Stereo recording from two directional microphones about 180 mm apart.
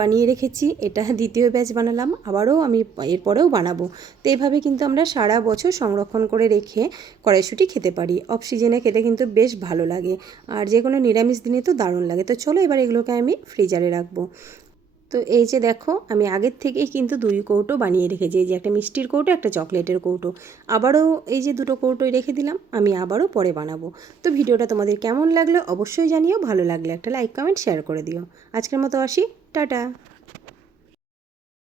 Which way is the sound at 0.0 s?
20° right (ahead or behind).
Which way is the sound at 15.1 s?
20° right (ahead or behind).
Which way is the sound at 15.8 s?
20° right (ahead or behind).